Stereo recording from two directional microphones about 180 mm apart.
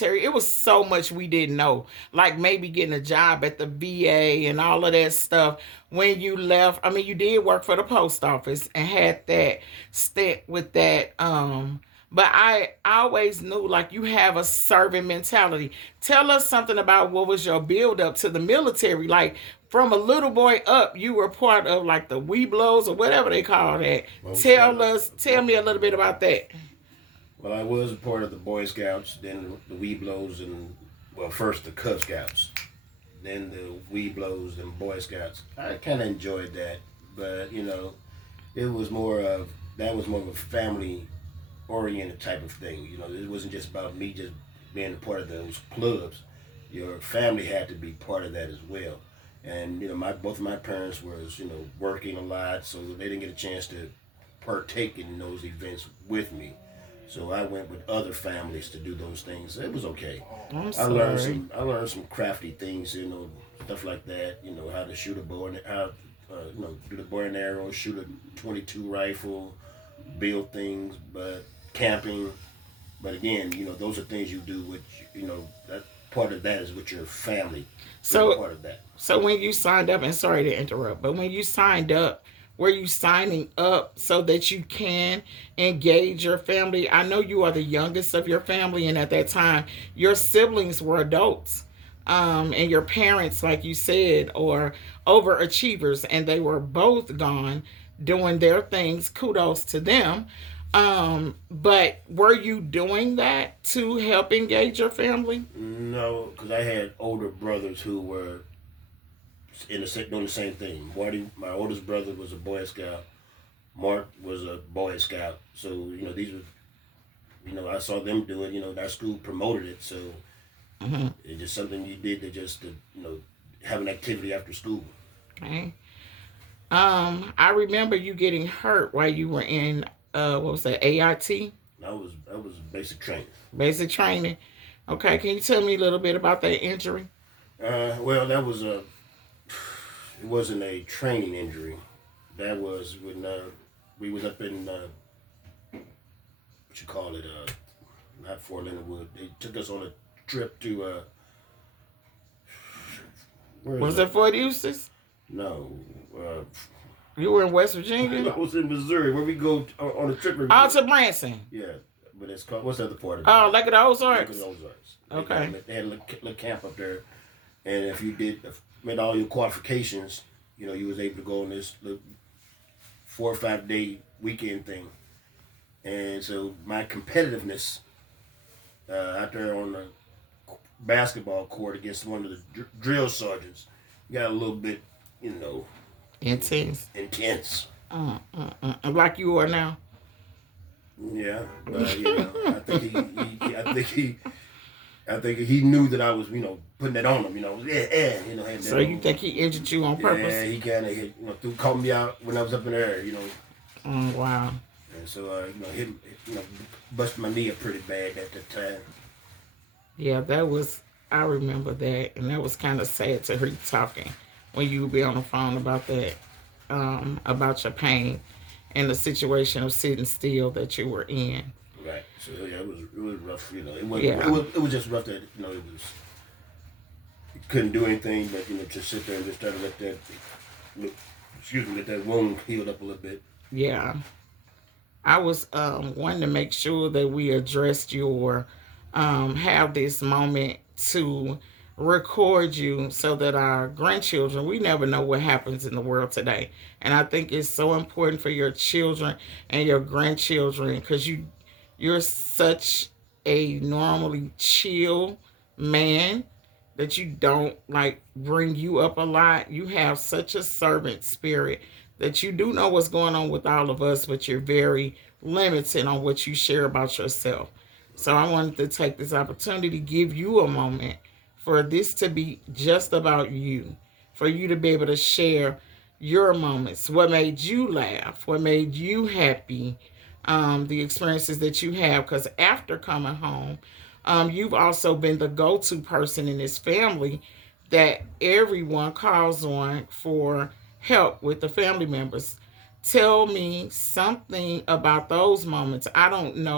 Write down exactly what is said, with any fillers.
It was so much we didn't know, like maybe getting a job at the V A and all of that stuff. When you left, I mean, you did work for the post office and had that stint with that. Um, but I always knew, like, you have a servant mentality. Tell us something about what was your build up to the military. Like, from a little boy up, you were part of like the Webelos or whatever they call that. Well, tell us, tell me a little bit about that. Well, I was a part of the Boy Scouts, then the Webelos, and, well, first the Cub Scouts, then the Webelos and Boy Scouts. I kind of enjoyed that, but, you know, it was more of, that was more of a family-oriented type of thing. You know, it wasn't just about me just being a part of those clubs. Your family had to be part of that as well. And, you know, my both of my parents was, you know, working a lot, so they didn't get a chance to partake in those events with me. So I went with other families to do those things. It was okay. I'm sorry. I learned some. I learned some crafty things, you know, stuff like that. You know, how to shoot a bow and how, uh, you know, do the bow and arrow, shoot a twenty-two rifle, build things, but camping. But again, you know, those are things you do with, you know, that part of that is with your family. So part of that. So when you signed up, and sorry to interrupt, but when you signed up, were you signing up so that you can engage your family? I know you are the youngest of your family, and at that time, your siblings were adults, um, and your parents, like you said, are overachievers, and they were both gone doing their things. Kudos to them. Um, but were you doing that to help engage your family? No, because I had older brothers who were in the doing the same thing. Marty, my oldest brother, was a Boy Scout. Mark was a Boy Scout. So, you know, these were, you know, I saw them do it. You know, our school promoted it. So mm-hmm. It's just something you did to just, to, you know, have an activity after school. Okay. Um, I remember you getting hurt while you were in, uh, what was that, A I T? That was, that was basic training. Basic training. Okay. Can you tell me a little bit about that injury? Uh, well, that was a, it wasn't a training injury. That was when uh, we was up in, uh, what you call it, uh, not Fort Leonard Wood. They took us on a trip to, uh, where was it Fort Eustis? No. Uh, you were in West Virginia? I was in Missouri, where we go on a trip. Oh, to Branson. Yeah, but it's called, what's the other part of it? Oh, like at the Ozarks? Like at the Ozarks. Okay. They, they had a little, little camp up there, and if you did, if, met all your qualifications, you know, you was able to go on this little four or five day weekend thing. And so my competitiveness uh, out there on the basketball court against one of the dr- drill sergeants got a little bit, you know, intense. Intense. Uh, uh, uh, like you are now. Yeah, but you know, I think he, he, I think he. I think he knew that I was, you know, putting that on him, you know. Yeah, yeah, you know. So you think he injured you on purpose? Yeah, he kind of hit, you know, threw, called me out when I was up in the air, you know. Oh, wow. And so, uh, you know, hit, you know, busted my knee up pretty bad at the time. Yeah, that was, I remember that, and that was kind of sad to hear you talking when you would be on the phone about that, um, about your pain and the situation of sitting still that you were in. Right. So yeah, it was it was rough. You know, it was, yeah. it was it was just rough that, you know, it was, you couldn't do anything but, you know, just sit there and just try to let that excuse me let that wound heal up a little bit. Yeah, I was um, wanting to make sure that we addressed your um, have this moment to record you so that our grandchildren, we never know what happens in the world today, and I think it's so important for your children and your grandchildren, because you. You're such a normally chill man that you don't like bring you up a lot. You have such a servant spirit that you do know what's going on with all of us, but you're very limited on what you share about yourself. So I wanted to take this opportunity to give you a moment for this to be just about you, for you to be able to share your moments, what made you laugh, what made you happy, Um, the experiences that you have, because after coming home, um, you've also been the go-to person in this family that everyone calls on for help with the family members. Tell me something about those moments. I don't know.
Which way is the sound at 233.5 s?
40° right (ahead or behind).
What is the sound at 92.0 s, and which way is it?
Speech, 35° right (ahead or behind).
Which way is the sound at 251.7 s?
40° right (ahead or behind).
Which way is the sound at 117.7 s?
15° left (ahead or behind).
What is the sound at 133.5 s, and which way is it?
Speech, 35° right (ahead or behind).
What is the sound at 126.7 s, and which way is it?
Speech, 35° right (ahead or behind).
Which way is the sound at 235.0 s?
40° right (ahead or behind).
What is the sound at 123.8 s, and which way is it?
Speech, 15° left (ahead or behind).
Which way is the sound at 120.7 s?
35° right (ahead or behind).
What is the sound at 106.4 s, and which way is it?
Speech, 15° left (ahead or behind).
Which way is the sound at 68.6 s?
20° left (ahead or behind).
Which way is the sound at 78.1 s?
35° right (ahead or behind).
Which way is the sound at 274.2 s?
40° right (ahead or behind).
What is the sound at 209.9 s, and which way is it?
Speech, 40° right (ahead or behind).